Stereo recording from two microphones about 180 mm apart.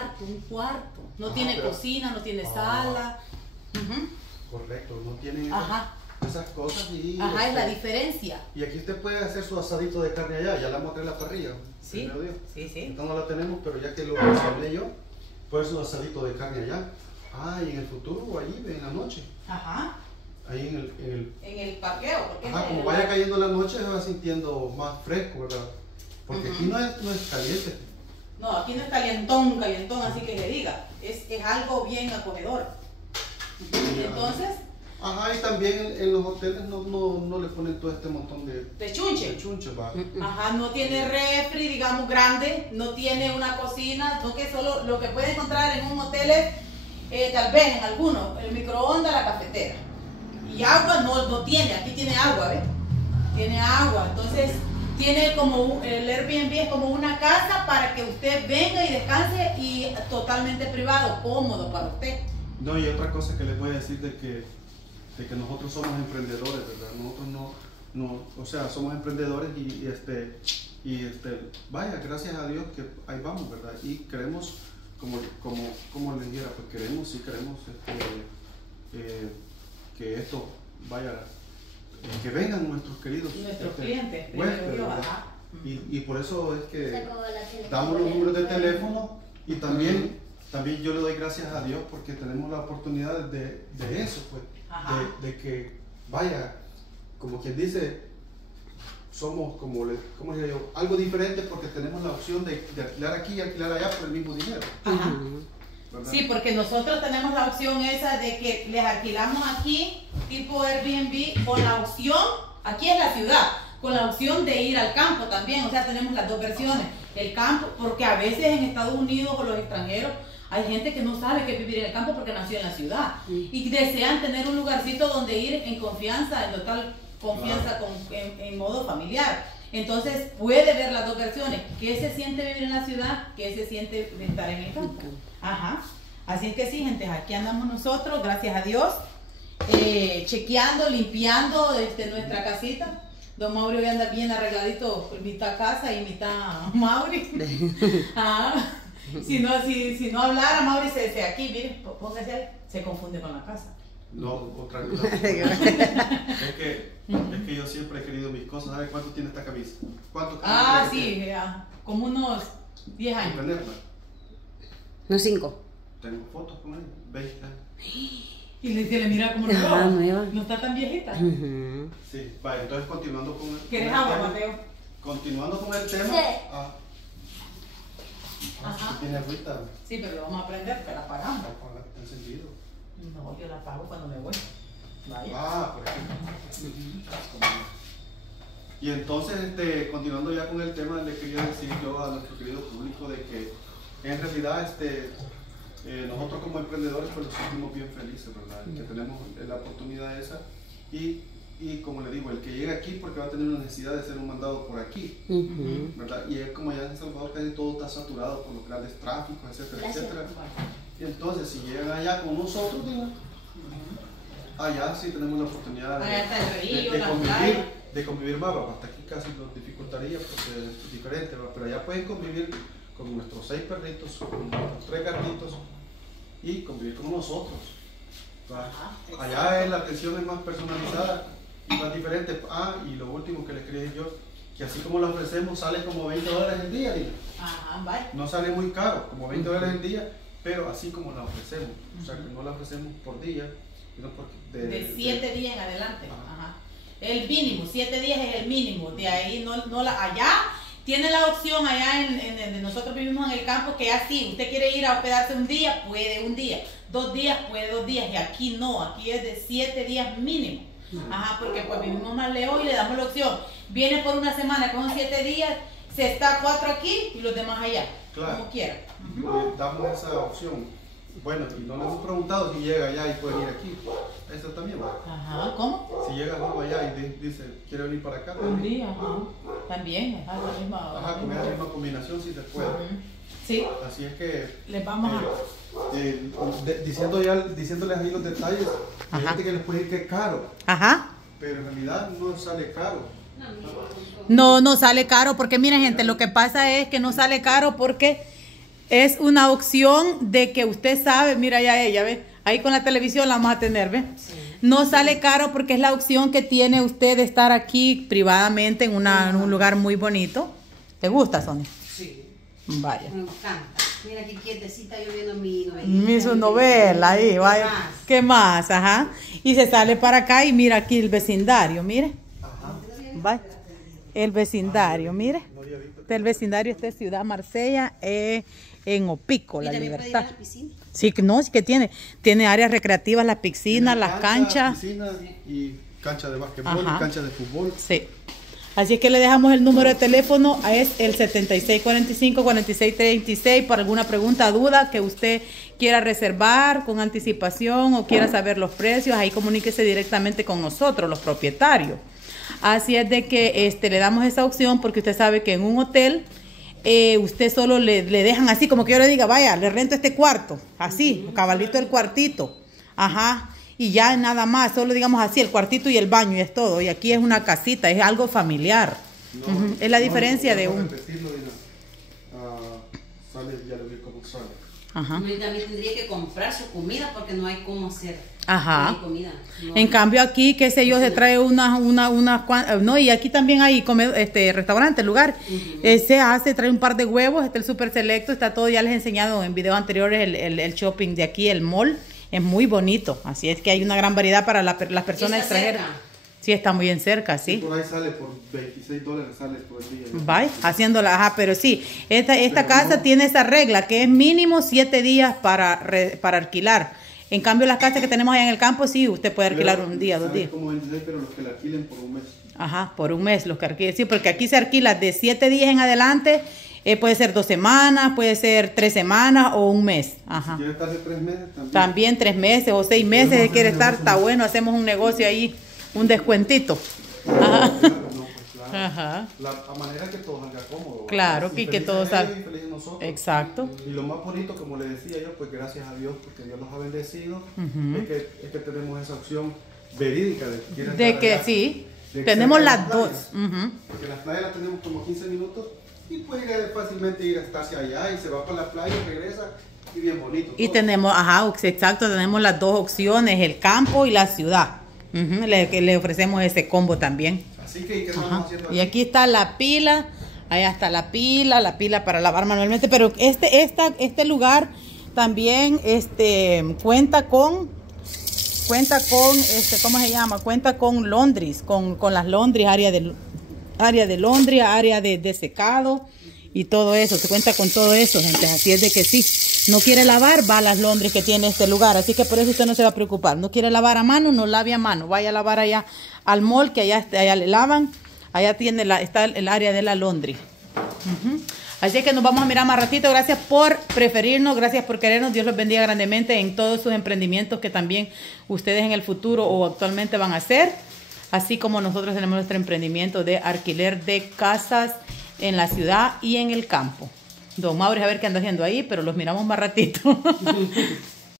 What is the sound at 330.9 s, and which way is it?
Speech, 5° left (ahead or behind).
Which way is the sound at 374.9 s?
15° right (ahead or behind).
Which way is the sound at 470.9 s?
15° right (ahead or behind).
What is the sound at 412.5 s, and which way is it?
A woman's voice, 15° right (ahead or behind).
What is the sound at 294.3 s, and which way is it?
A woman's voice, 35° right (ahead or behind).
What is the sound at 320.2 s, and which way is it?
A woman's voice, 10° right (ahead or behind).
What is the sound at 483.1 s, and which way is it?
Speech, 20° right (ahead or behind).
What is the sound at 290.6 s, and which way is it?
A woman's voice, 15° right (ahead or behind).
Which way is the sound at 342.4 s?
20° right (ahead or behind).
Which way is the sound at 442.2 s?
5° right (ahead or behind).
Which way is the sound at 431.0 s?
Centre (ahead or behind).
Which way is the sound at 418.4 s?
20° right (ahead or behind).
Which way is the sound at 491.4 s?
Centre (ahead or behind).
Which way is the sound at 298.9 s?
5° right (ahead or behind).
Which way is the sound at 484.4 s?
20° right (ahead or behind).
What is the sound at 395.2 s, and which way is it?
Speech, 10° right (ahead or behind).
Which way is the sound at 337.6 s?
10° left (ahead or behind).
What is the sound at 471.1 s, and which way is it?
A woman's voice, 5° right (ahead or behind).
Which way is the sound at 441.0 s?
5° left (ahead or behind).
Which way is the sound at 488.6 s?
10° right (ahead or behind).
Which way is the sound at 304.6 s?
Centre (ahead or behind).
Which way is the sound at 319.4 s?
30° right (ahead or behind).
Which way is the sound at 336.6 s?
10° right (ahead or behind).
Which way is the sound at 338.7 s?
30° right (ahead or behind).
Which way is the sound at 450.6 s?
10° right (ahead or behind).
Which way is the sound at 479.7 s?
55° right (ahead or behind).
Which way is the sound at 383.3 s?
35° right (ahead or behind).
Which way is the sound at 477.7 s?
45° right (ahead or behind).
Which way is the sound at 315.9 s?
15° right (ahead or behind).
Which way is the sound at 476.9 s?
15° right (ahead or behind).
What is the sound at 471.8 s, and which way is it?
A woman's voice, 20° right (ahead or behind).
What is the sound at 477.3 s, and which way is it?
A woman's voice, 30° right (ahead or behind).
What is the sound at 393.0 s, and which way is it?
Speech, 5° right (ahead or behind).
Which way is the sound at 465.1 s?
30° right (ahead or behind).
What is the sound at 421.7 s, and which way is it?
A woman's voice, 15° right (ahead or behind).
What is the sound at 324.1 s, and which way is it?
A woman's voice, 10° right (ahead or behind).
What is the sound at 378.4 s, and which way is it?
A woman's voice, 20° right (ahead or behind).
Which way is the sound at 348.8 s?
10° right (ahead or behind).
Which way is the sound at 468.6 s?
5° right (ahead or behind).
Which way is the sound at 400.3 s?
15° right (ahead or behind).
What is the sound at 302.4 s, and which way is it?
A woman's voice, 5° right (ahead or behind).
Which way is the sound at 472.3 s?
40° right (ahead or behind).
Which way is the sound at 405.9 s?
5° right (ahead or behind).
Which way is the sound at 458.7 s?
30° right (ahead or behind).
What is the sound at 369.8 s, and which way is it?
A woman's voice, 15° right (ahead or behind).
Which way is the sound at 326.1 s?
10° right (ahead or behind).